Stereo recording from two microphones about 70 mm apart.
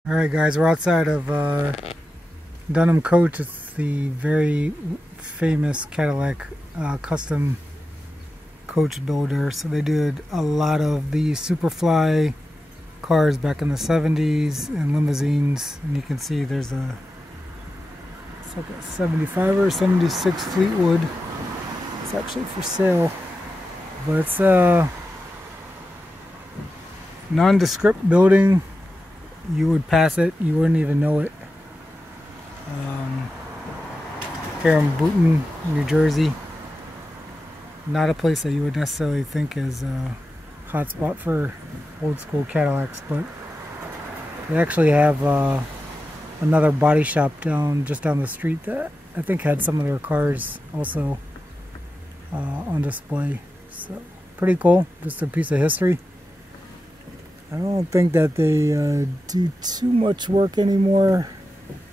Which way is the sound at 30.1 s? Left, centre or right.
Centre.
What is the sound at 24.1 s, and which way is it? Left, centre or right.
Speech, right.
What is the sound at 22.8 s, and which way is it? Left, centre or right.
Speech, right.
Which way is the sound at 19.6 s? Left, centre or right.
Centre.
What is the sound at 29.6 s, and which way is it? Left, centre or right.
Speech, centre.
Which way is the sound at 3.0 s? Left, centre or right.
Centre.